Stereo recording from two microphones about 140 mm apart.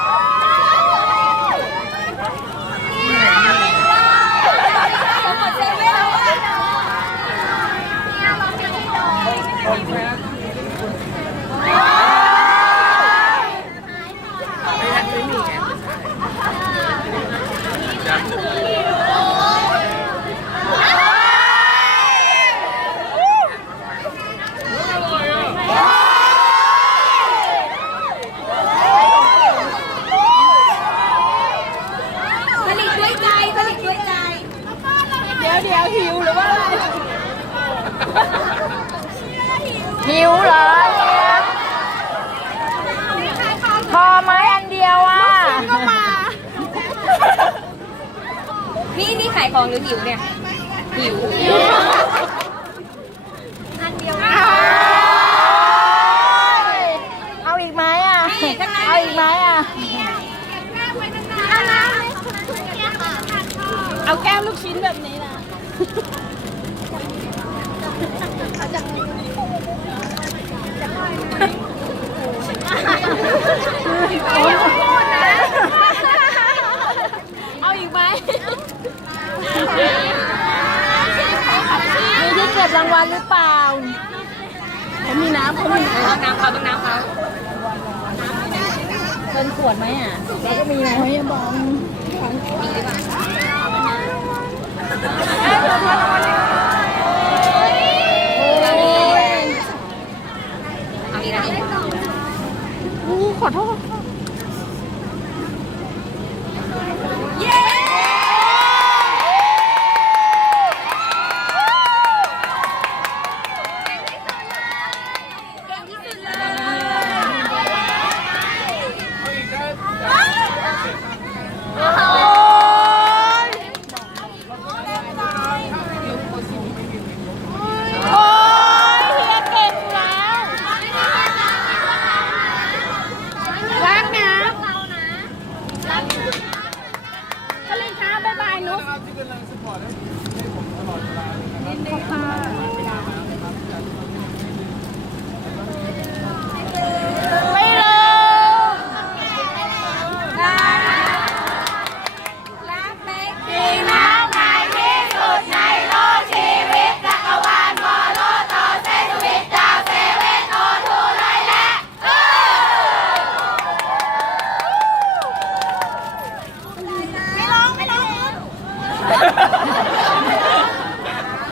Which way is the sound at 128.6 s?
25° right (ahead or behind).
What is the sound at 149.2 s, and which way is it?
Vehicle, 15° right (ahead or behind).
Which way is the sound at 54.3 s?
5° right (ahead or behind).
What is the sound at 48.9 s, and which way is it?
Speech, 10° right (ahead or behind).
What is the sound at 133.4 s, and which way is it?
Chatter, 10° right (ahead or behind).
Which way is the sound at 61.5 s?
Centre (ahead or behind).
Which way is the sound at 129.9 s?
20° right (ahead or behind).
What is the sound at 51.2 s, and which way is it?
Speech, 15° right (ahead or behind).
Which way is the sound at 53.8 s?
15° right (ahead or behind).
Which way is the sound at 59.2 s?
30° left (ahead or behind).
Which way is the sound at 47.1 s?
Centre (ahead or behind).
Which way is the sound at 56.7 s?
25° left (ahead or behind).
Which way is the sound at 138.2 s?
15° right (ahead or behind).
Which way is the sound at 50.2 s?
25° right (ahead or behind).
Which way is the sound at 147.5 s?
25° right (ahead or behind).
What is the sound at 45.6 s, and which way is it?
Children playing, 10° right (ahead or behind).